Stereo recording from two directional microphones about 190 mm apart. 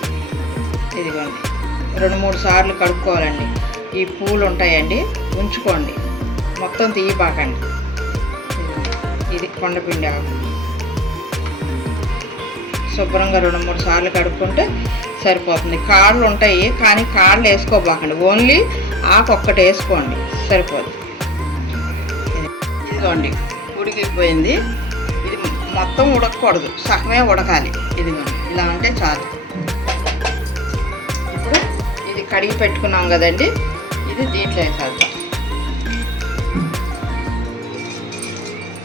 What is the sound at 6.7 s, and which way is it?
Speech, 55° left (ahead or behind).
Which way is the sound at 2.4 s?
55° left (ahead or behind).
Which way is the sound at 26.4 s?
55° left (ahead or behind).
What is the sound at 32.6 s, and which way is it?
Speech, 55° left (ahead or behind).